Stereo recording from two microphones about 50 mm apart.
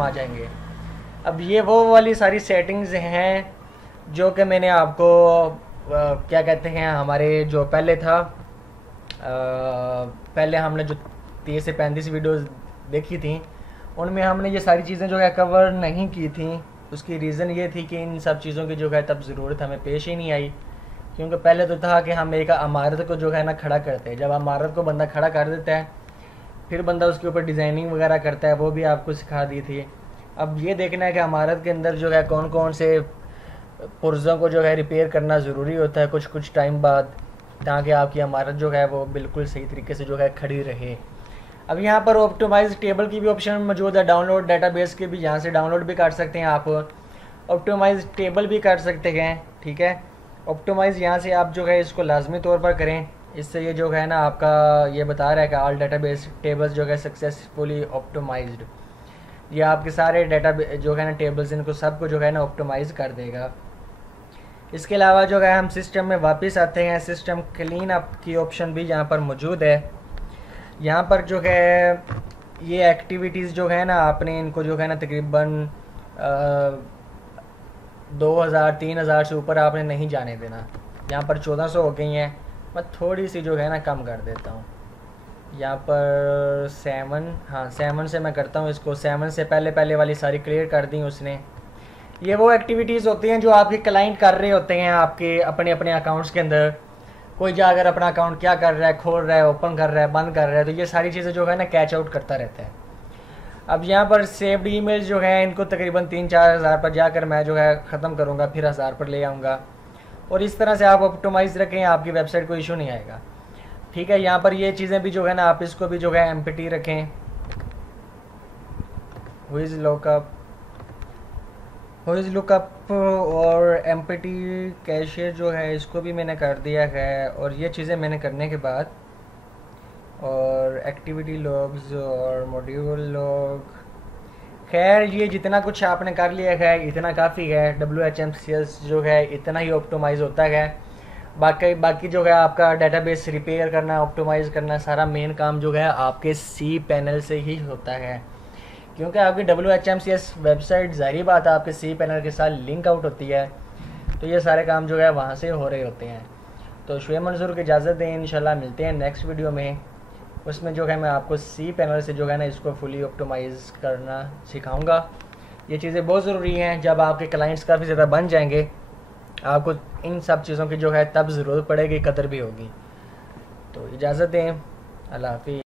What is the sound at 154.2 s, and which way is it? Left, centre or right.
Speech, centre.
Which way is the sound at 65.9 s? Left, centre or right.
Centre.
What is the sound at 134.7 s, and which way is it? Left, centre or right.
Speech, centre.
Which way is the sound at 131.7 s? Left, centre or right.
Centre.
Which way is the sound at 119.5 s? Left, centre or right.
Centre.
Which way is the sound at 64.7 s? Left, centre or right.
Centre.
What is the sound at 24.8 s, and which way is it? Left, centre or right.
Speech, centre.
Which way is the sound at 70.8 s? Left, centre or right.
Centre.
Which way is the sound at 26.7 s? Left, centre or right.
Right.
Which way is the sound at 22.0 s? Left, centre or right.
Centre.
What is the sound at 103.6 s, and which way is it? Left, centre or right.
Speech, centre.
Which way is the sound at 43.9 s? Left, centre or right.
Centre.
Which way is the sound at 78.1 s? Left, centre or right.
Centre.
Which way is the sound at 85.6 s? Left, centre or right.
Centre.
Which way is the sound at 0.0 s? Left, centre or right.
Centre.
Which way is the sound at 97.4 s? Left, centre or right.
Centre.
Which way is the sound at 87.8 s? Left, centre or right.
Centre.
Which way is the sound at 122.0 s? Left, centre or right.
Centre.